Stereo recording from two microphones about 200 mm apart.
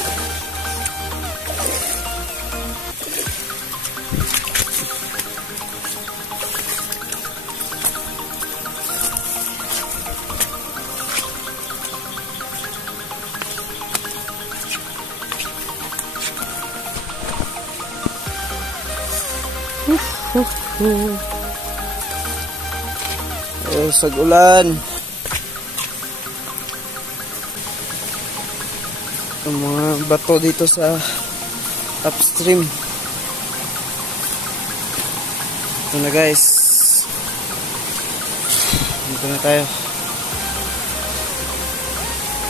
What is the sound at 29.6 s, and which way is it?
Speech, 15° left (ahead or behind).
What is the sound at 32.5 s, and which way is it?
Speech, 20° right (ahead or behind).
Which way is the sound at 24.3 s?
20° right (ahead or behind).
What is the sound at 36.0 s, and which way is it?
Speech, 10° right (ahead or behind).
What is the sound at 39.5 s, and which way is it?
Speech, centre (ahead or behind).